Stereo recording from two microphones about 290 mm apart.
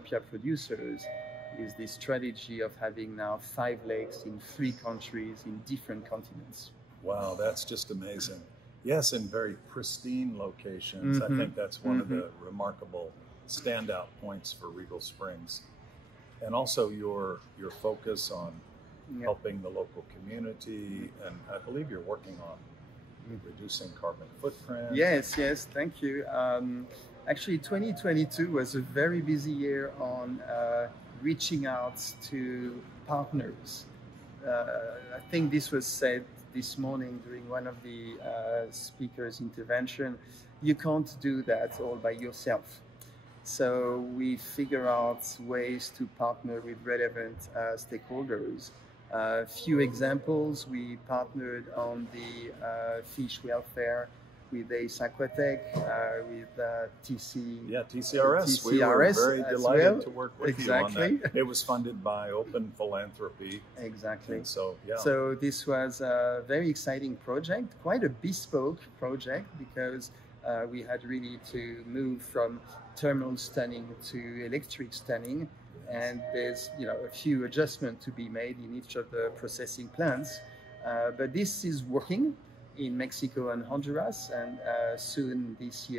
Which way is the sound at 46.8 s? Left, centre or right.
Centre.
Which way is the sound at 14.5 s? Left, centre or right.
Right.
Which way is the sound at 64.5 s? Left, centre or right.
Centre.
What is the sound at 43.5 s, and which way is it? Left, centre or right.
Speech, centre.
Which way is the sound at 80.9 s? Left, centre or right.
Centre.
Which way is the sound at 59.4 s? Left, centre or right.
Right.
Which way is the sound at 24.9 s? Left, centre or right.
Centre.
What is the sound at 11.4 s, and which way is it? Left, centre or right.
Speech, centre.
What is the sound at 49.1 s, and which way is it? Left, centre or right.
Speech, centre.